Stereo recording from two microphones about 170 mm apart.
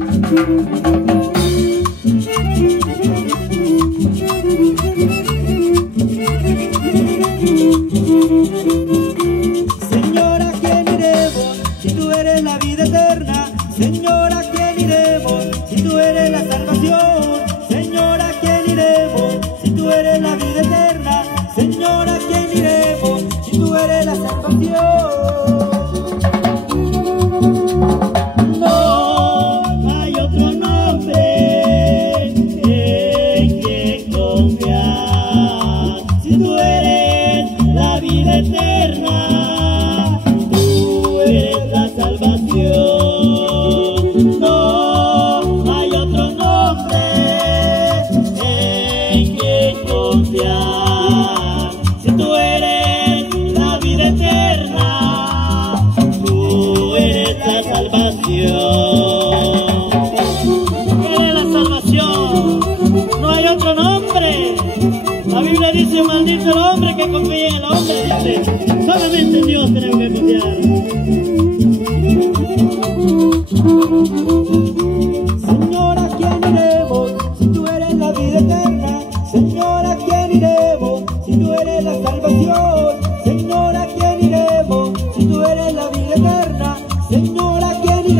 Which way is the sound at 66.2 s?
35° right (ahead or behind).